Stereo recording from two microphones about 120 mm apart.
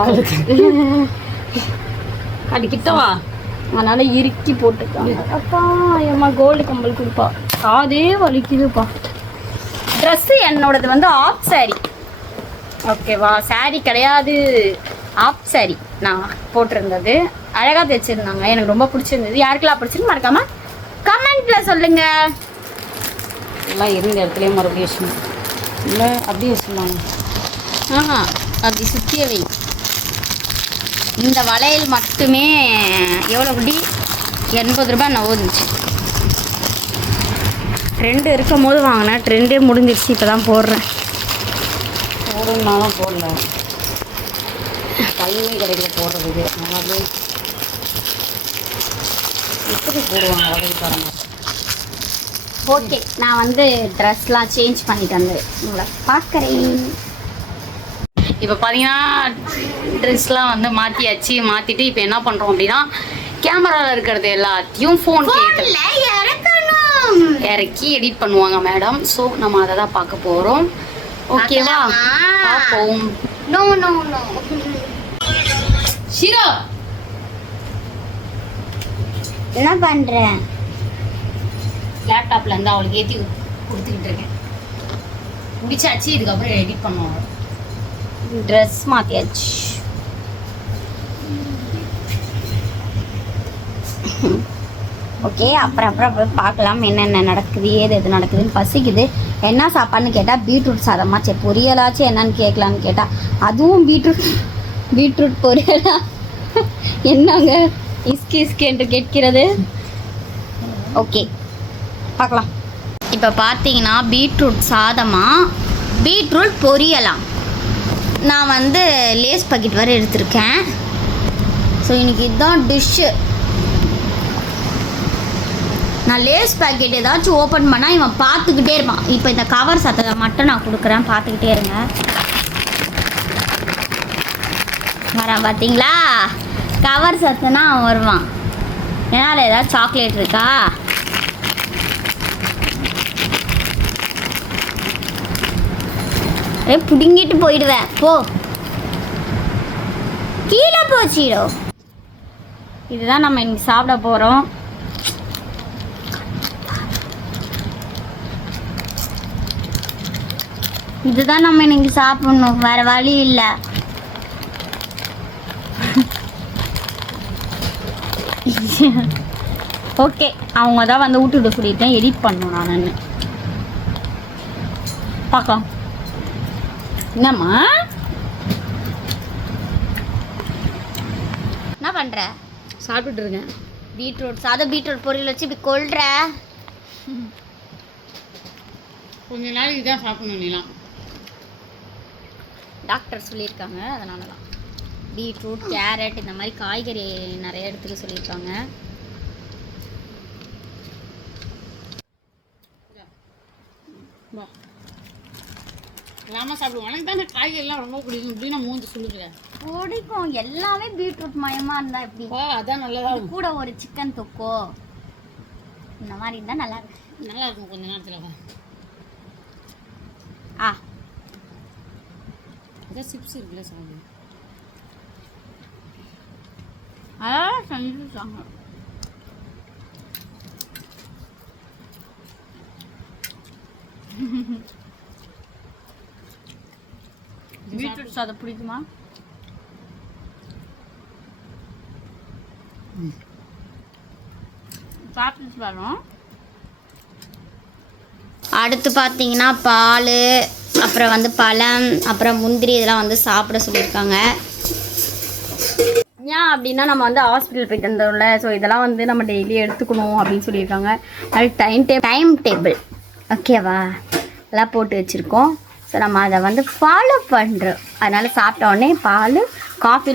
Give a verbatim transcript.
கடிக்கிட்டவா அதனால இறுக்கி போட்டுருக்காங்க. அப்பா ஏம்மா கோல்டு கம்பல் கொடுப்பா, காதே வலிக்குதுப்பா. ட்ரெஸ்ஸு என்னோடது வந்து ஆஃப் சாரி, ஓகேவா, சாரி கிடையாது, ஆஃப் சாரி நான் போட்டிருந்தது. அழகாக தைச்சிருந்தாங்க, எனக்கு ரொம்ப பிடிச்சிருந்தது. யாருக்கெல்லாம் பிடிச்சிருந்து மறக்காம கமெண்ட்டில் சொல்லுங்கள். எல்லாம் இருந்த இடத்துலையும் மறுபடியும் வச்சுருந்தோம் இல்லை அப்படியே வச்சுருந்தாங்க. ஆஹா அப்படி சுற்றியவை. இந்த வளையல் மட்டுமே எவ்வளோ குடி, எண்பது ரூபாய் நான் ஓதுச்சு. ட்ரெண்டு இருக்கும் போது வாங்கினேன், ட்ரெண்டே முடிஞ்சிடுச்சு. இப்போ தான் போடுறேன், போடணுன்னாலும் போடல, கையே கிடைக்கல போடுறதுக்கு. அதாவது எப்படி போடுவாங்க வளையல்காரங்க. ஓகே நான் வந்து ட்ரெஸ்லாம் சேஞ்ச் பண்ணிட்டு வந்து உங்களை பார்க்குறேன். இப்போ பார்த்தீங்கன்னா ட்ரெஸ்லாம் வந்து மாற்றியாச்சு. மாற்றிட்டு இப்போ என்ன பண்ணுறோம் அப்படின்னா கேமராவில் இருக்கிறது எல்லாத்தையும் ஃபோனில் இறக்கி எடிட் பண்ணுவாங்க மேடம். ஸோ நம்ம அதை தான் பார்க்க போகிறோம். ஓகேவா பார்ப்போம். நோ நோ நோ ஷிரோ என்ன பண்ணுறேன், லேப்டாப்பில் இருந்து அவளுக்கு ஏற்றி கொடுத்துக்கிட்டு இருக்கேன். முடிச்சாச்சு, இதுக்கப்புறம் எடிட் பண்ணுவாங்க. ட்ரெஸ் மாற்றியாச்சு. ஓகே அப்புறம் அப்புறம் போய் பார்க்கலாம் என்னென்ன நடக்குது, ஏது எது நடக்குதுன்னு. பசிக்குது. என்ன சாப்பாடுன்னு கேட்டால் பீட்ரூட் சாதமா, சரி பொரியலாச்சு என்னன்னு கேட்கலான்னு கேட்டால் அதுவும் பீட்ரூட் பீட்ரூட் பொரியலா என்னங்க இஸ்கி இஸ்கி என்று கேட்கிறது. ஓகே பார்க்கலாம். இப்போ பார்த்தீங்கன்னா பீட்ரூட் சாதமா பீட்ரூட் பொரியலாம். நான் வந்து லேஸ் பாக்கெட் வரை எடுத்திருக்கேன். ஸோ இன்றைக்கி இதுதான் டிஷ்ஷு. நான் லேஸ் பேக்கெட் ஏதாச்சும் ஓப்பன் பண்ணால் இவன் பார்த்துக்கிட்டே இருப்பான். இப்போ இந்த கவர் சத்தத்தை மட்டும் நான் கொடுக்குறேன், பார்த்துக்கிட்டே இருங்க. வரான் பார்த்தீங்களா, கவர் சத்தனா அவன் வருவான். ஏன்னா ஏதாவது சாக்லேட் இருக்கா, ஏ பிடுங்கிட்டு போயிடுவேன். போ கீழே போச்சிடோ. இதுதான் நம்ம இன்னைக்கு சாப்பிட போகிறோம். இதுதான் நம்ம இன்னைக்கு சாப்பிடணும், வேற வழி இல்லை. ஓகே அவங்க தான் வந்து விட்டுவிட சொல்லிட்டேன், எடிட் பண்ணணும் நான் பார்க்கலாம். என்னம்மா என்ன பண்ணுற? சாப்பிட்டுட்டு இருக்கேன். பீட்ரூட் சாதம் பீட்ரூட் பொரியல் வச்சு இப்படி கொள்ற. கொஞ்ச நாள் இதுதான் சாப்பிடணும் நீலாம், டாக்டர் சொல்லியிருக்காங்க. அதனால தான் பீட்ரூட் கேரட் இந்த மாதிரி காய்கறி நிறைய எடுத்துக்க சொல்லியிருக்காங்க. எல்லாமே சாப்பிடுவோம். எனக்கு தான் இந்த காய்கறிலாம் ரொம்ப பிடிக்கும். இப்படின்னா மூஞ்சி சொல்லுறேன் பிடிக்கும். எல்லாமே பீட்ரூட் மயமாக இருந்தால் எப்படி? அதான் நல்லதா கூட ஒரு சிக்கன் தொக்கோ இந்த மாதிரி இருந்தால் நல்லா இருக்கும். நல்லா இருக்கும் கொஞ்ச நேரத்தில். ஆ அதான் சிப்ஸ் இருக்குல்ல சாப்பிடு. அதான் செஞ்சு சாப்பிடு. பீட்ரூட் சாதம் பிடிக்குமா? சாப்பிட்டு வரோம். அடுத்து பார்த்தீங்கன்னா பால், அப்புறம் வந்து பழம், அப்புறம் முந்திரி இதெல்லாம் வந்து சாப்பிட சொல்லியிருக்காங்க. ஏன் அப்படின்னா நம்ம வந்து ஹாஸ்பிட்டல் போயிட்டு வந்தோம்ல, ஸோ இதெல்லாம் வந்து நம்ம டெய்லி எடுத்துக்கணும் அப்படின்னு சொல்லியிருக்காங்க. அது டைம் டே டைம் டேபிள் ஓகேவா எல்லாம் போட்டு வச்சுருக்கோம். ஸோ நம்ம அதை வந்து ஃபாலோ பண்ணுறோம். அதனால் சாப்பிட்ட உடனே பால் காஃபி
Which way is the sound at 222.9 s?
90° right.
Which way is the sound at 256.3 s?
5° left (ahead or behind).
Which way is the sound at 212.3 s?
60° right (ahead or behind).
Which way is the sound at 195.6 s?
10° left (ahead or behind).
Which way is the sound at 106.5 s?
30° left (ahead or behind).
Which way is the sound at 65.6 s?
30° left (ahead or behind).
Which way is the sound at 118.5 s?
15° left (ahead or behind).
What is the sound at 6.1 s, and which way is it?
A woman's voice, 10° left (ahead or behind).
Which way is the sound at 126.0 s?
25° left (ahead or behind).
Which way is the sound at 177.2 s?
30° left (ahead or behind).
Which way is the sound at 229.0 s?
40° right (ahead or behind).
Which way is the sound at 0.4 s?
15° left (ahead or behind).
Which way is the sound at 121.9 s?
20° left (ahead or behind).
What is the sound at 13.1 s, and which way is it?
A woman's voice, 15° left (ahead or behind).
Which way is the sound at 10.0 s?
15° left (ahead or behind).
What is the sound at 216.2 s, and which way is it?
A woman's voice, 15° left (ahead or behind).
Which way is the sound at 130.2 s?
5° left (ahead or behind).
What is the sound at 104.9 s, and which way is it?
Speech, 40° left (ahead or behind).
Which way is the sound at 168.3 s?
25° left (ahead or behind).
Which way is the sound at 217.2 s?
90° right.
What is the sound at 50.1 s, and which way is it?
Speech, 60° left (ahead or behind).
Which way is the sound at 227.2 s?
15° left (ahead or behind).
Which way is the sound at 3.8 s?
30° left (ahead or behind).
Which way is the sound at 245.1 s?
20° left (ahead or behind).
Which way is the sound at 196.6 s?
60° left (ahead or behind).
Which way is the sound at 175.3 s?
15° left (ahead or behind).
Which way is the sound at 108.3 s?
10° left (ahead or behind).